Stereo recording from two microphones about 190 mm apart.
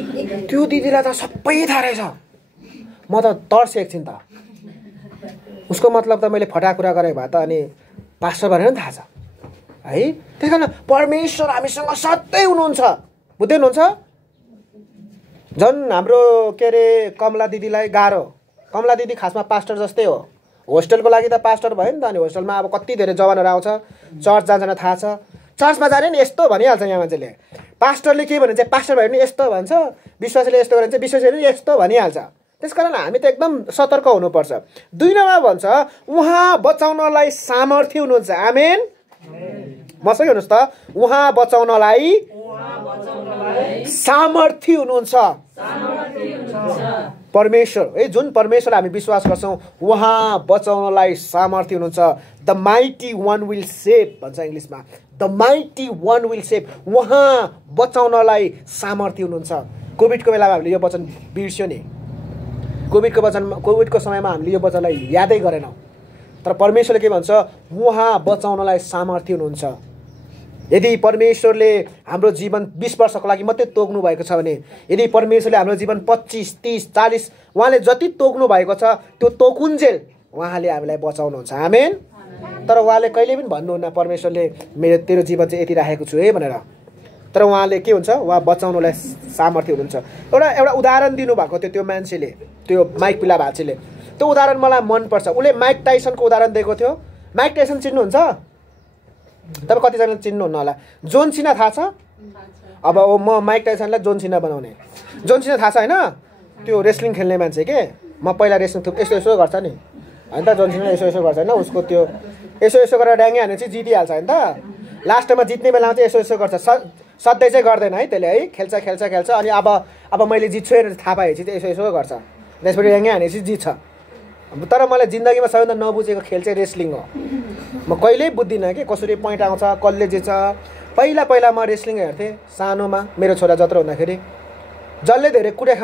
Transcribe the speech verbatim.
त्यो दिदीलाई त सबै थाहा रहेछ, म त तर्से एकछिन त। उसको मतलब त मैले फटा कुरा गरेको भए त अनि पास्टर भनेर पनि थाहा छ है। त्यही कारण परमेश्वर हामीसँग सधैँ हुनुहुन्छ, बुझ्दै हुनुहुन्छ। झन् हाम्रो के अरे कमला दिदीलाई गाह्रो, कमला दिदी खासमा पास्टर जस्तै हो, होस्टेलको लागि त पास्टर भयो नि त। अनि होस्टेलमा अब कति धेरै जवानहरू आउँछ, चर्च जान्छ थाहा छ। चर्चमा जाने नि यस्तो भनिहाल्छ यहाँ मान्छेले, पास्टरले के भने चाहिँ पास्टर भयो भने यस्तो भन्छ, विश्वासीले यस्तो गरे भने चाहिँ विश्वासीले पनि यस्तो भनिहाल्छ। त्यसकारण हामी त एकदम सतर्क हुनुपर्छ। दुई नम्बरमा भन्छ उहाँ बचाउनलाई सामर्थ्य हुनुहुन्छ। आमेन। मसँग हेर्नुहोस् त, उहाँ बचाउनलाई सामर्थ्य हुनुहुन्छ। परमेश्वर है, जुन परमेश्वर हामी विश्वास गर्छौँ उहाँ बचाउनलाई सामर्थ्य हुनुहुन्छ। The mighty one will save भन्छ इङ्ग्लिसमा, the mighty one will save. उहाँ बचाउनलाई सामर्थ्य हुनुहुन्छ। कोभिडको बेलामा हामीले यो वचन बिर्स्यो नि, कोभिडको वचन कोभिडको समयमा हामीले यो वचनलाई यादै गरेनौँ। तर परमेश्वरले के भन्छ, उहाँ बचाउनलाई सामर्थ्य हुनुहुन्छ। यदि परमेश्वरले हाम्रो जीवन बीस वर्षको लागि मात्रै तोक्नु भएको छ भने, यदि परमेश्वरले हाम्रो जीवन पच्चिस तीस चालीस उहाँले जति तोक्नु भएको छ त्यो तोकुन्जेल उहाँले हामीलाई बचाउनुहुन्छ। आमेन। तर उहाँले कहिले पनि भन्नुहुन्न परमेश्वरले मेरो तेरो जीवन चाहिँ यति राखेको छु है भनेर। तर उहाँले के हुन्छ, उहाँ बचाउनलाई सामर्थ्य हुनुहुन्छ। एउटा एउटा उदाहरण दिनुभएको थियो त्यो मान्छेले, त्यो माइक पिला भाँचीले। त्यो उदाहरण मलाई मनपर्छ। उसले माइक टाइसनको उदाहरण दिएको थियो। माइक टाइसन चिन्नुहुन्छ तपाईँ? कतिजना चिन्नुहुन्न होला। जोन सिना थाहा छ? अब म माइक टाइसनलाई जोन सिना बनाउने। जोन सिना थाहा छ होइन? त्यो रेस्लिङ खेल्ने मान्छे के। म पहिला रेस्लिङ थुप यस्तो यसो गर्छ नि होइन त, जोन सिना यसो यसो गर्छ होइन, उसको त्यो यसो यसो गरेर ड्याङ्गे हाने चाहिँ जितिहाल्छ होइन त। लास्टमा जित्ने बेलामा चाहिँ यसो यसो गर्छ, सधैँ चाहिँ गर्दैन है त्यसले है। खेल्छ खेल्छ खेल्छ अनि अब अब मैले जित्छु भनेर थाहा पाएपछि चाहिँ यसो यसो गर्छ, त्यसपछि ड्याङ्गे हानेपछि जित्छ। तर मलाई जिन्दगीमा सबैभन्दा नबुझेको खेल चाहिँ रेस्लिङ हो। म कहिल्यै बुझ्दिनँ कि कसरी पोइन्ट आउँछ, कसले जित्छ। पहिला पहिला म रेस्लिङ हेर्थेँ सानोमा, मेरो छोरा जत्रो हुँदाखेरि। जसले धेरै कुटे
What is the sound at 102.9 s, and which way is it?
Speech, 5° right (ahead or behind).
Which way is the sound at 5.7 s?
Centre (ahead or behind).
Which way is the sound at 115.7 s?
15° right (ahead or behind).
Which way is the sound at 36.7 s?
60° right (ahead or behind).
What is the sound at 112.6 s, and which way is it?
Speech, centre (ahead or behind).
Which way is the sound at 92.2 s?
Centre (ahead or behind).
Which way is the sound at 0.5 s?
5° right (ahead or behind).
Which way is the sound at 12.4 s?
10° right (ahead or behind).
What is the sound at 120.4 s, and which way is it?
Speech, 10° right (ahead or behind).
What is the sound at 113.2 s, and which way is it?
A woman's voice, centre (ahead or behind).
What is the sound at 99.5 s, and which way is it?
Speech, centre (ahead or behind).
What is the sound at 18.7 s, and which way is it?
Speech, centre (ahead or behind).